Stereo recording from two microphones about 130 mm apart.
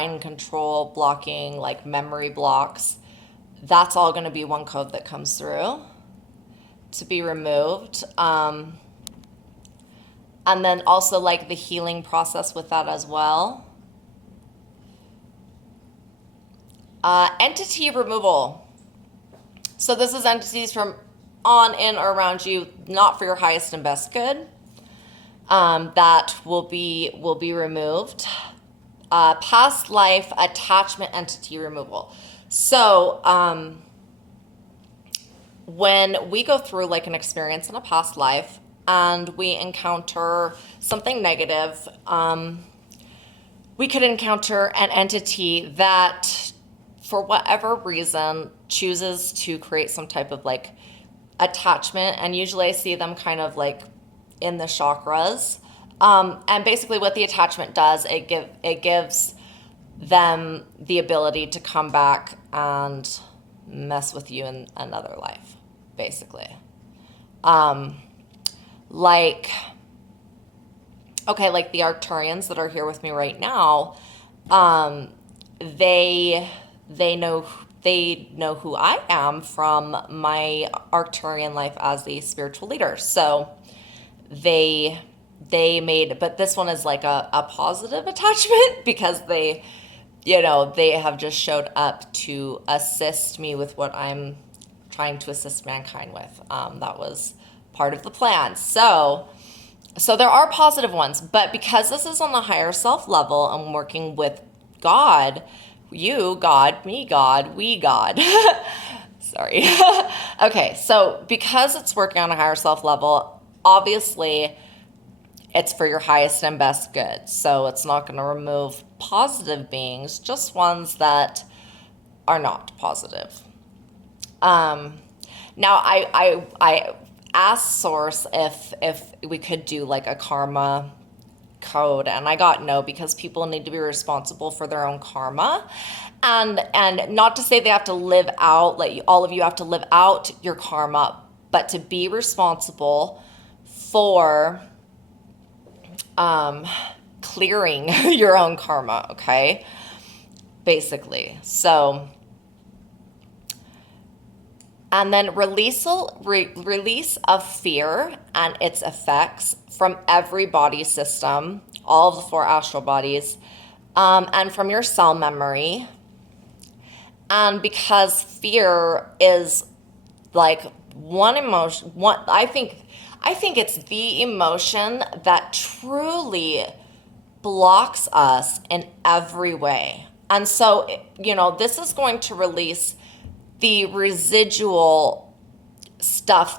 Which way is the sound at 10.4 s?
60° right (ahead or behind).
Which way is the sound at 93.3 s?
65° right (ahead or behind).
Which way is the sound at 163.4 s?
55° right (ahead or behind).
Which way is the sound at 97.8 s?
65° right (ahead or behind).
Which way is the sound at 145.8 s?
60° right (ahead or behind).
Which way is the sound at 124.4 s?
55° right (ahead or behind).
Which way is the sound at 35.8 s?
60° right (ahead or behind).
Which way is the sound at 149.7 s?
60° right (ahead or behind).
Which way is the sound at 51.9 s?
60° right (ahead or behind).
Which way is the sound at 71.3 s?
55° right (ahead or behind).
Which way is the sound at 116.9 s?
60° right (ahead or behind).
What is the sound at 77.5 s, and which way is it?
A woman's voice, 60° right (ahead or behind).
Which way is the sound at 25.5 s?
55° right (ahead or behind).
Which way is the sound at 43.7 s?
60° right (ahead or behind).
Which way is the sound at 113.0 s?
15° right (ahead or behind).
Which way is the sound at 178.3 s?
60° right (ahead or behind).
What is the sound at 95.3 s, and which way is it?
A woman's voice, 40° right (ahead or behind).